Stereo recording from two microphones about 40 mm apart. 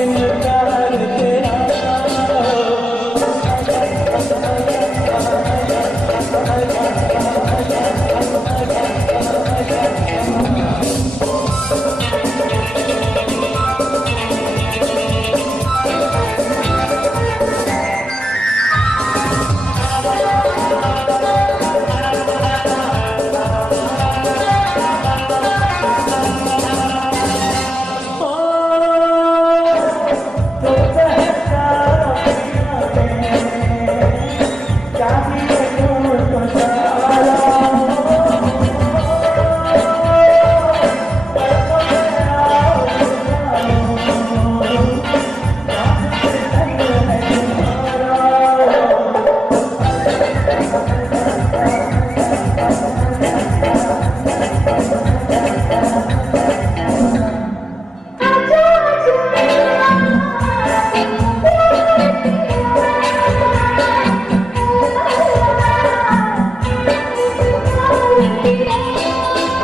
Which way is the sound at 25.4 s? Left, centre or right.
Centre.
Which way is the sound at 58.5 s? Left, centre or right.
Centre.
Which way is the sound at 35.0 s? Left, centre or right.
Centre.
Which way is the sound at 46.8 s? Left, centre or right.
Centre.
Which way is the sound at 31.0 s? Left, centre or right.
Centre.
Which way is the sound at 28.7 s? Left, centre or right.
Left.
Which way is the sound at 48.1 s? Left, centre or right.
Centre.